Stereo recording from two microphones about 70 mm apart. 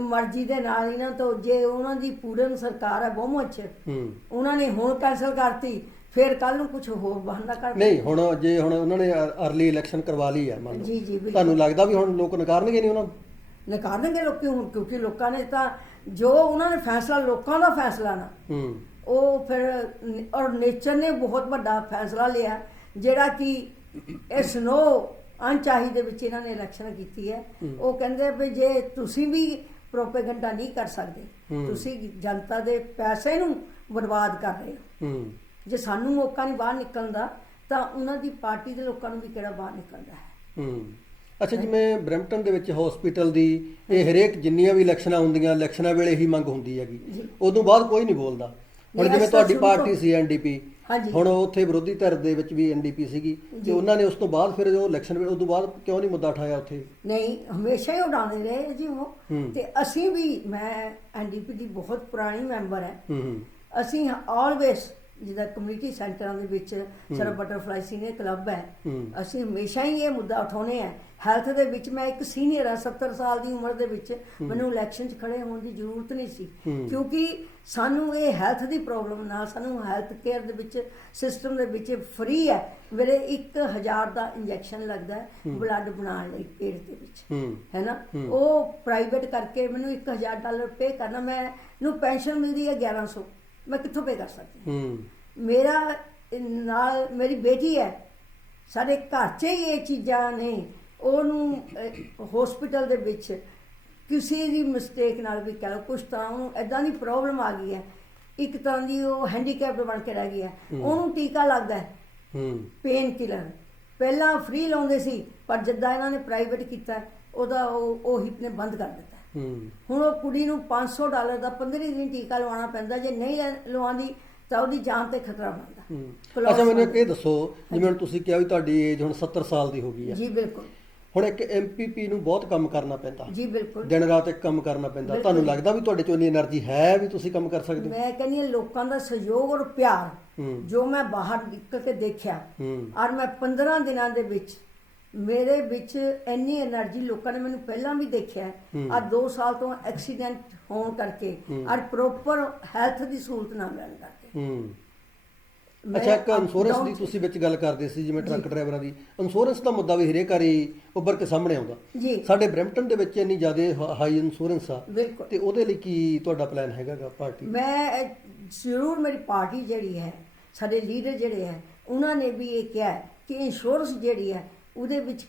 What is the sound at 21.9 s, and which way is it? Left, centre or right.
Speech, left.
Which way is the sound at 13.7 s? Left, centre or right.
Left.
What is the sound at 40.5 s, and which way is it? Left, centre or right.
Speech, centre.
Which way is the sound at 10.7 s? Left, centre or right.
Left.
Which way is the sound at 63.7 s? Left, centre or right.
Left.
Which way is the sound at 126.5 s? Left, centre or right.
Centre.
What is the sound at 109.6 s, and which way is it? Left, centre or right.
Speech, left.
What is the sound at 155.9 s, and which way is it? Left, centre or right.
Speech, centre.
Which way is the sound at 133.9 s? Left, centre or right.
Centre.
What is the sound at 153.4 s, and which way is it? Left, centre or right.
A woman's voice, left.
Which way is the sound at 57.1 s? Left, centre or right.
Left.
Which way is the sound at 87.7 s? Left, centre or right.
Left.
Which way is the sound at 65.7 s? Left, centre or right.
Left.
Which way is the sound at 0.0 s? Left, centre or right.
Left.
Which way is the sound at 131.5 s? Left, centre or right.
Centre.